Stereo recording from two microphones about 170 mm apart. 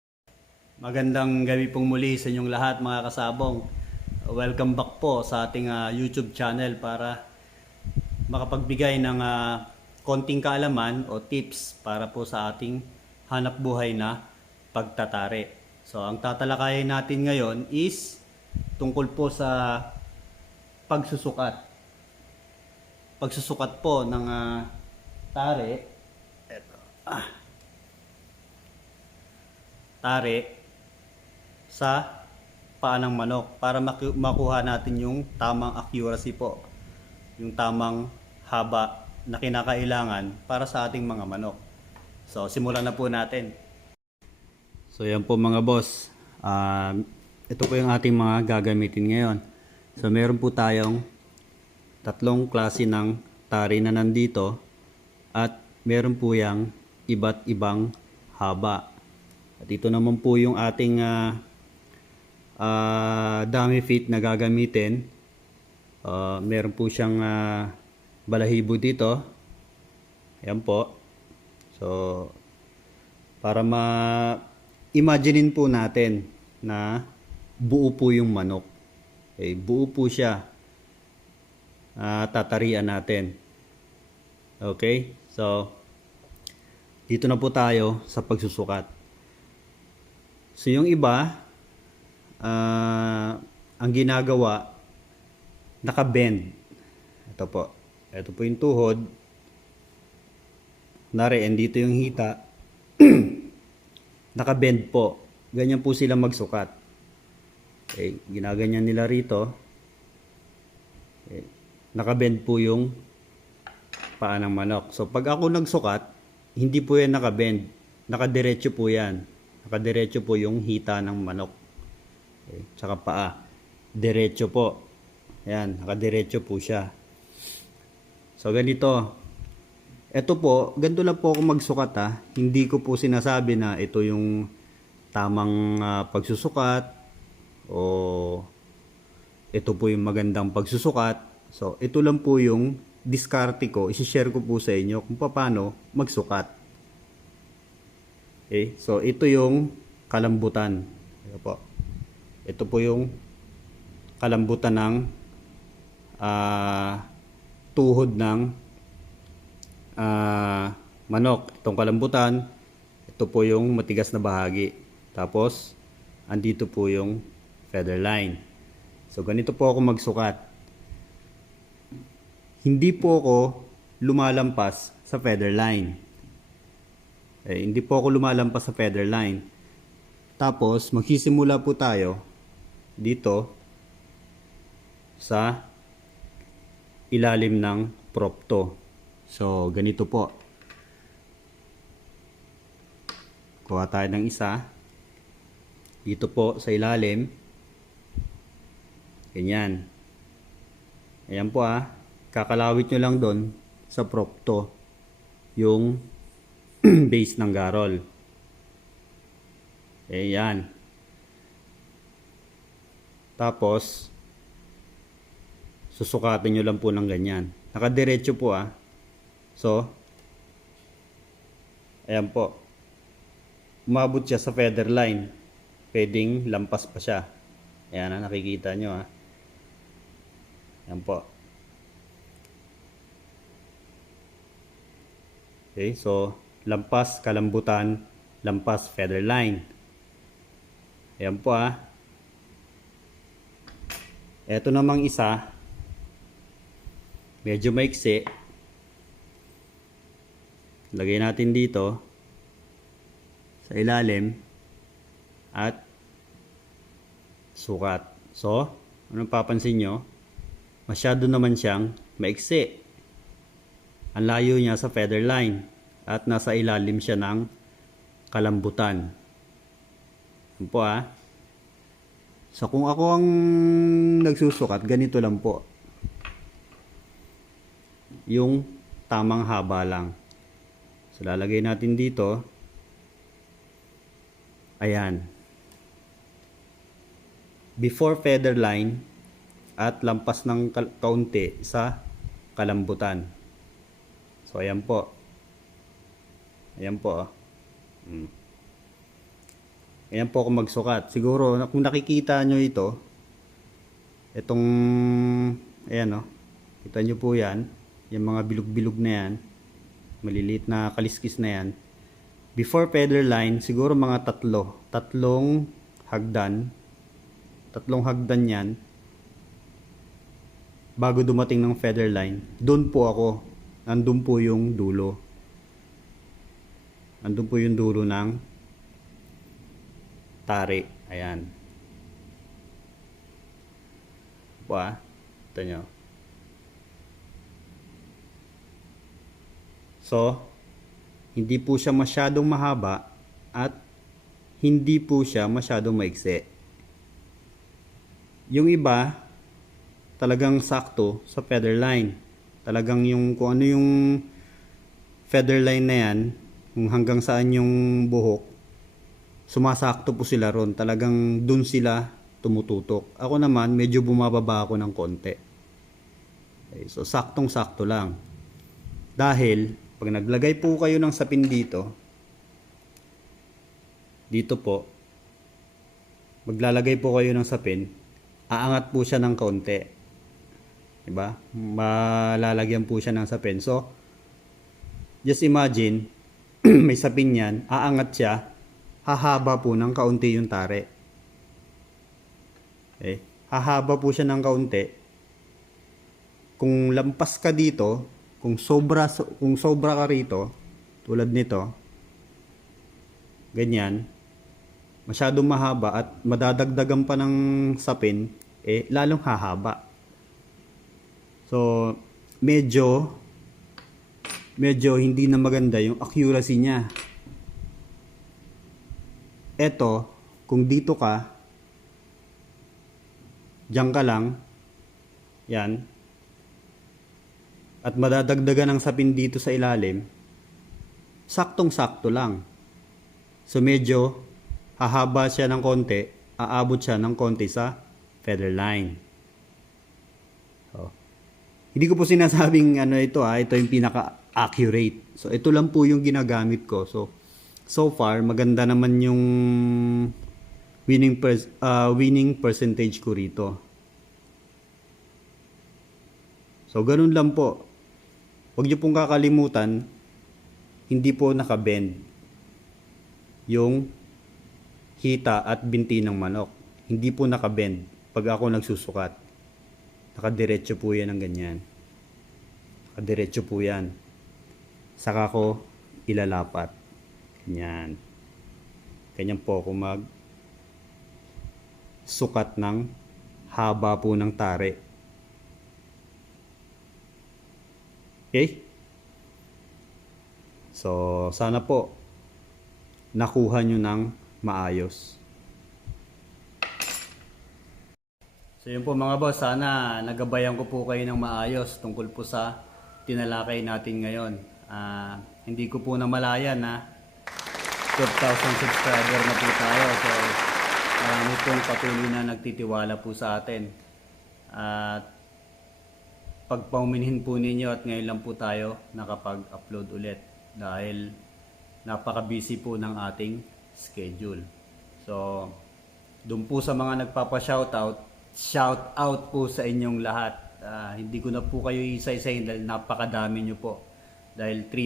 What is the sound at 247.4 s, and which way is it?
A man's voice, 5° right (ahead or behind).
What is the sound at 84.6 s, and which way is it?
Speech, 5° right (ahead or behind).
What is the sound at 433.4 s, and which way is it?
A man's voice, 5° right (ahead or behind).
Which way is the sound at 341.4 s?
5° right (ahead or behind).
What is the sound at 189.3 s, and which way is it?
Speech, 35° right (ahead or behind).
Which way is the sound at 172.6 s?
10° right (ahead or behind).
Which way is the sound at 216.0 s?
Centre (ahead or behind).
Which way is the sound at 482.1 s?
5° right (ahead or behind).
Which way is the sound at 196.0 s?
5° right (ahead or behind).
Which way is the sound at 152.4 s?
Centre (ahead or behind).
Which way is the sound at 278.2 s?
10° right (ahead or behind).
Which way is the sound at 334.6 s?
5° right (ahead or behind).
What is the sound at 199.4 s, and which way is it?
Speech, 10° right (ahead or behind).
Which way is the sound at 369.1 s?
5° right (ahead or behind).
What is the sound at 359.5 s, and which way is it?
Speech, 5° right (ahead or behind).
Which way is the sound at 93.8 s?
5° right (ahead or behind).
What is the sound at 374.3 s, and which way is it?
Speech, 5° right (ahead or behind).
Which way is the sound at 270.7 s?
5° right (ahead or behind).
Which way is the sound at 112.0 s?
5° right (ahead or behind).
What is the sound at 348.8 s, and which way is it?
Speech, 10° right (ahead or behind).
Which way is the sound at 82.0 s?
5° right (ahead or behind).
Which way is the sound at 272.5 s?
5° right (ahead or behind).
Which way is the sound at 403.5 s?
5° right (ahead or behind).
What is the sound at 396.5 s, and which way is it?
A man's voice, 5° right (ahead or behind).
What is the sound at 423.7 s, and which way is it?
A man's voice, 5° right (ahead or behind).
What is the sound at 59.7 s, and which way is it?
Speech, 10° left (ahead or behind).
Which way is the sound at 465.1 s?
Centre (ahead or behind).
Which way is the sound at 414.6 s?
10° right (ahead or behind).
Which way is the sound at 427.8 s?
5° right (ahead or behind).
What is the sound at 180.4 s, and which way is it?
A man's voice, 30° right (ahead or behind).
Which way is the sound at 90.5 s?
5° right (ahead or behind).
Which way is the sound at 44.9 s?
5° right (ahead or behind).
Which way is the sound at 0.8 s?
Centre (ahead or behind).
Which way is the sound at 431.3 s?
5° right (ahead or behind).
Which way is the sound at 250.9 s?
5° right (ahead or behind).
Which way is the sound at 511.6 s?
Centre (ahead or behind).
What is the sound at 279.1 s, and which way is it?
Speech, 10° right (ahead or behind).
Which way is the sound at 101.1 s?
5° right (ahead or behind).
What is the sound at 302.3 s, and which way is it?
A man's voice, 5° right (ahead or behind).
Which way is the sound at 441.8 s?
10° right (ahead or behind).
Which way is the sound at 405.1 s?
5° right (ahead or behind).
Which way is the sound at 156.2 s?
5° right (ahead or behind).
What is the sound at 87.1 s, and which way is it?
Speech, 5° right (ahead or behind).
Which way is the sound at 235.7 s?
5° right (ahead or behind).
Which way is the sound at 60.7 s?
5° left (ahead or behind).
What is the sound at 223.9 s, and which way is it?
Speech, 5° right (ahead or behind).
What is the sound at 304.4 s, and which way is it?
A man's voice, 5° right (ahead or behind).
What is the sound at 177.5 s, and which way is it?
A man's voice, 10° right (ahead or behind).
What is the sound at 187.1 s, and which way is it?
Speech, 10° right (ahead or behind).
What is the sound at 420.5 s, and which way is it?
A man's voice, 20° right (ahead or behind).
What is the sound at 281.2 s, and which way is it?
Speech, 5° right (ahead or behind).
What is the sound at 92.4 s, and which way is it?
Speech, 5° right (ahead or behind).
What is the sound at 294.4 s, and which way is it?
Speech, 5° right (ahead or behind).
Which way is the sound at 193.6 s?
15° right (ahead or behind).